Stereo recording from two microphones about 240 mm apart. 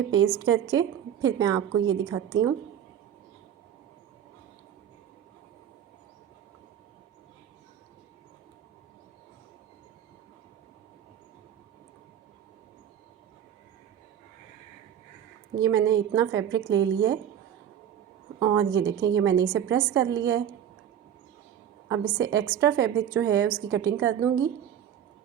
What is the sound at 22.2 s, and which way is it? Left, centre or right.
A woman's voice, centre.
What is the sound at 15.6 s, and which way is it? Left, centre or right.
A woman's voice, centre.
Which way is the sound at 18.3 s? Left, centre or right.
Centre.